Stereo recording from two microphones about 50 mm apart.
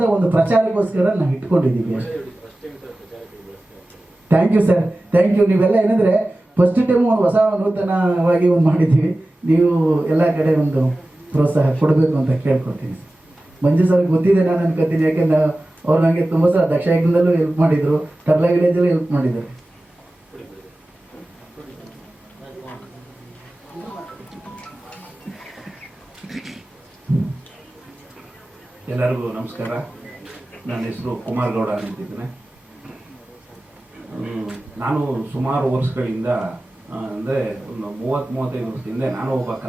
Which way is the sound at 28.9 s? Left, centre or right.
Centre.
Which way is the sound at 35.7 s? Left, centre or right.
Right.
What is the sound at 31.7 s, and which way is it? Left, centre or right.
A man's voice, centre.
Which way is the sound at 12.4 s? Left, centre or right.
Right.